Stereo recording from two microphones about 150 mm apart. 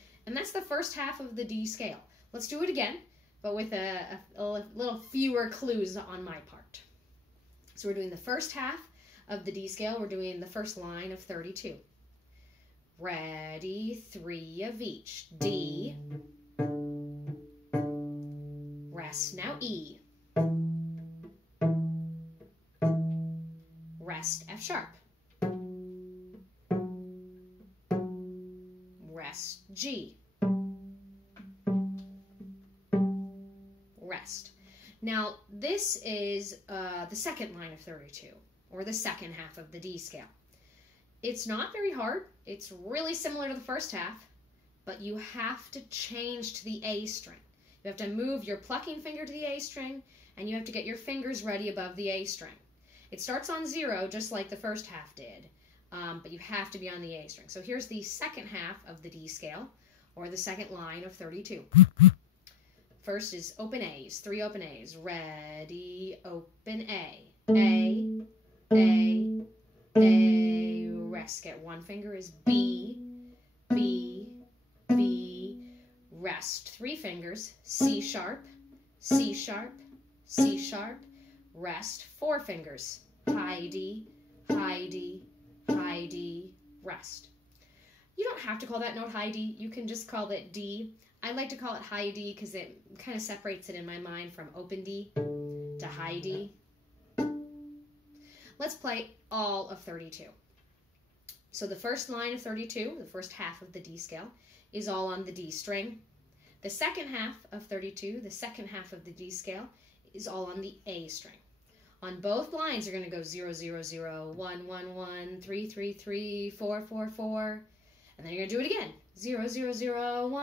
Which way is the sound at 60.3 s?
15° right (ahead or behind).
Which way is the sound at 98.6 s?
15° right (ahead or behind).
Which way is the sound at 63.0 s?
15° right (ahead or behind).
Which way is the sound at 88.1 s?
15° right (ahead or behind).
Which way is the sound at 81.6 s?
15° right (ahead or behind).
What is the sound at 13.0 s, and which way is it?
A woman's voice, 15° right (ahead or behind).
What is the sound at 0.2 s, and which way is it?
A woman's voice, 20° right (ahead or behind).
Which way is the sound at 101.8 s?
15° right (ahead or behind).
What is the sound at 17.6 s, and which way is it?
Bowed string instrument, 15° left (ahead or behind).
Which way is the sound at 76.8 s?
15° right (ahead or behind).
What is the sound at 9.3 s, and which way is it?
Speech, 15° right (ahead or behind).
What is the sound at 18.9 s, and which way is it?
Music, 20° right (ahead or behind).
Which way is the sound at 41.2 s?
15° right (ahead or behind).